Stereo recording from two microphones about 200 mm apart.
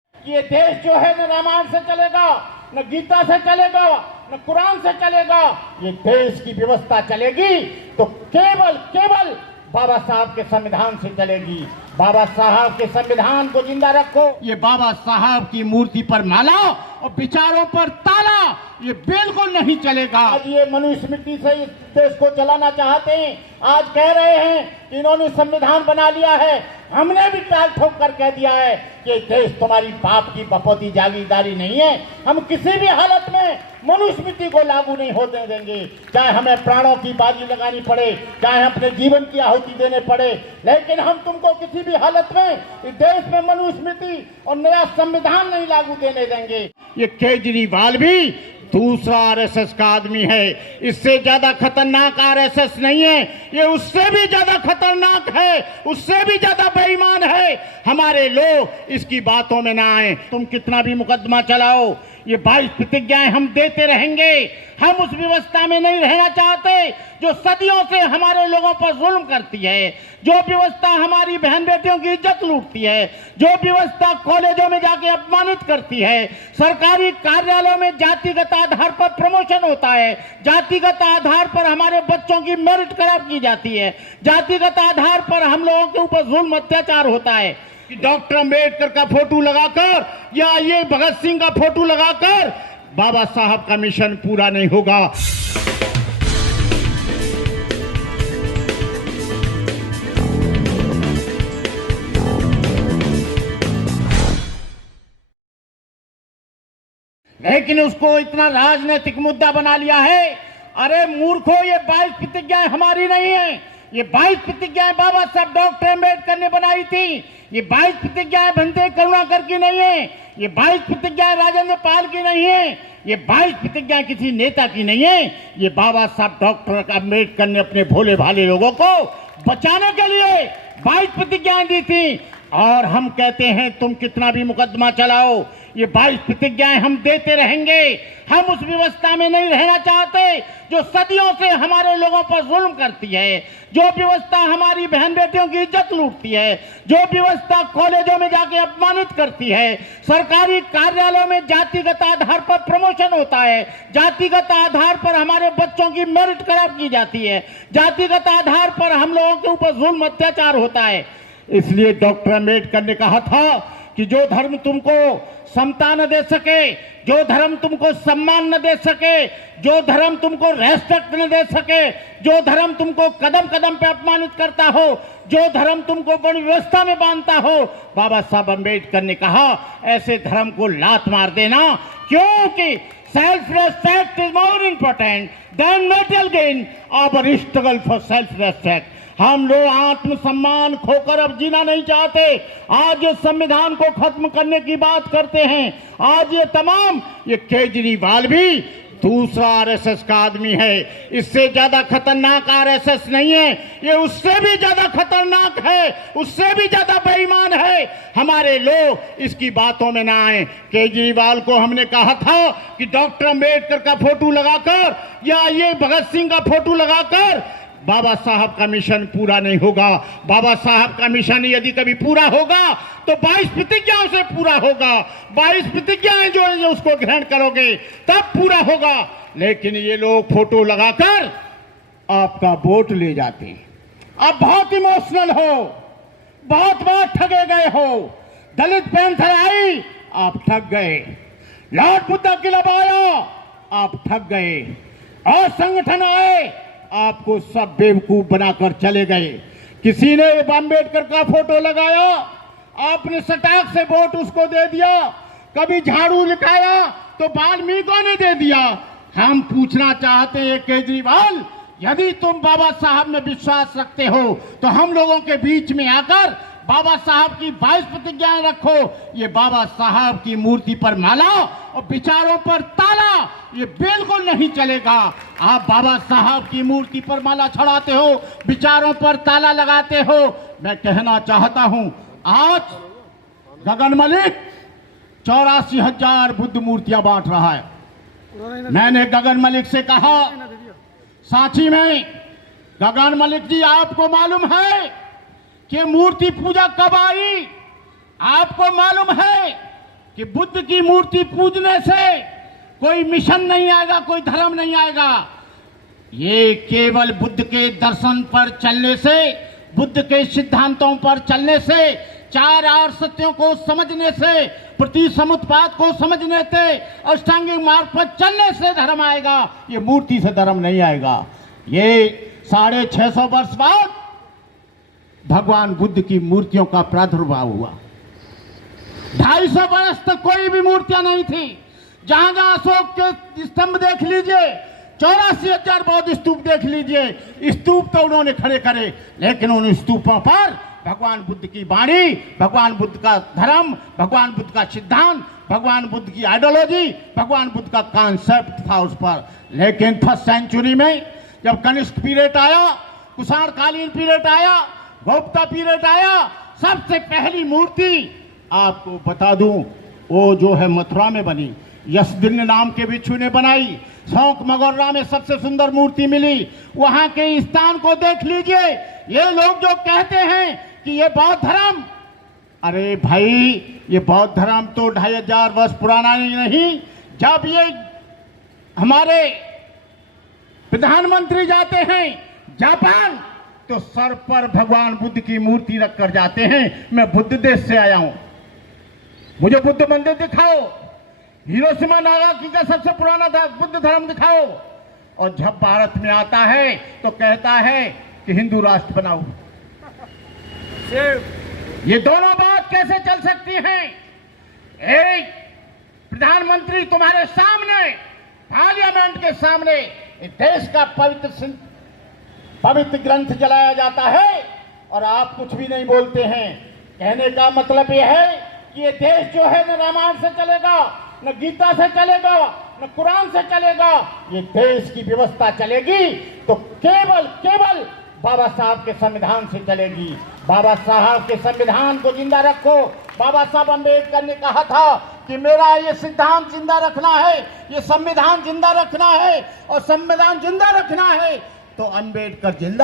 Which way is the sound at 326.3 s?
45° left (ahead or behind).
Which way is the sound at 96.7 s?
Centre (ahead or behind).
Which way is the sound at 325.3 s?
45° left (ahead or behind).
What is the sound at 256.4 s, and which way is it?
A man's voice, 45° left (ahead or behind).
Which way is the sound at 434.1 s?
15° left (ahead or behind).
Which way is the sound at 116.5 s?
40° left (ahead or behind).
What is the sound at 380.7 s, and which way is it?
A man's voice, 50° left (ahead or behind).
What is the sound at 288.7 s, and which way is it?
A man's voice, 45° left (ahead or behind).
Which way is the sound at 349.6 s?
45° left (ahead or behind).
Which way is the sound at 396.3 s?
50° left (ahead or behind).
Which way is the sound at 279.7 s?
50° left (ahead or behind).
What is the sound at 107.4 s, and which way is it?
A man's voice, 40° left (ahead or behind).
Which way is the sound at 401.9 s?
50° left (ahead or behind).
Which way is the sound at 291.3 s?
45° left (ahead or behind).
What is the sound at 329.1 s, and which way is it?
A man's voice, 50° left (ahead or behind).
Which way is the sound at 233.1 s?
40° left (ahead or behind).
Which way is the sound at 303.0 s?
45° left (ahead or behind).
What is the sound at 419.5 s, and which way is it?
A man's voice, 40° left (ahead or behind).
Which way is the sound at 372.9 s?
45° left (ahead or behind).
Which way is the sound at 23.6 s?
40° left (ahead or behind).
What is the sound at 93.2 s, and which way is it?
A man's voice, 40° left (ahead or behind).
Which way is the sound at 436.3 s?
20° right (ahead or behind).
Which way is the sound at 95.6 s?
Centre (ahead or behind).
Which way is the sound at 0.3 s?
45° left (ahead or behind).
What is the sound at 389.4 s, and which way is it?
A man's voice, 50° left (ahead or behind).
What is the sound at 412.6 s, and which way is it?
A man's voice, 40° left (ahead or behind).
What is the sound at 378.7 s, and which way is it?
A man's voice, 45° left (ahead or behind).